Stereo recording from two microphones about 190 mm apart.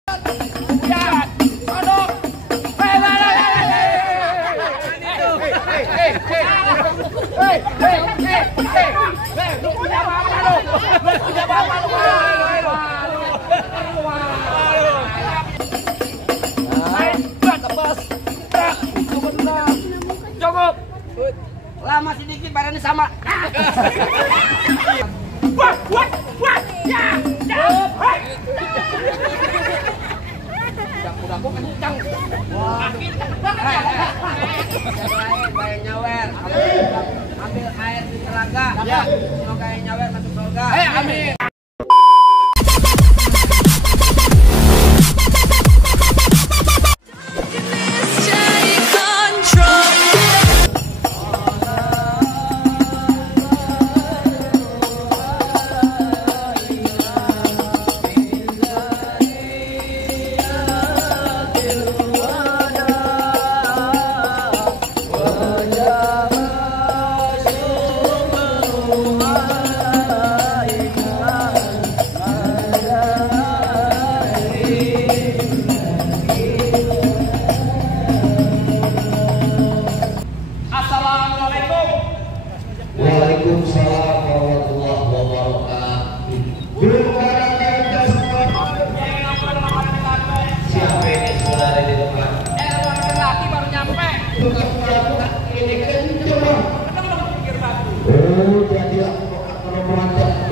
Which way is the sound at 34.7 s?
45° right (ahead or behind).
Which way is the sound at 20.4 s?
Centre (ahead or behind).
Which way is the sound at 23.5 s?
45° right (ahead or behind).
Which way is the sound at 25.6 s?
Centre (ahead or behind).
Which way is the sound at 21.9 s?
10° left (ahead or behind).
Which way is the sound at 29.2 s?
50° right (ahead or behind).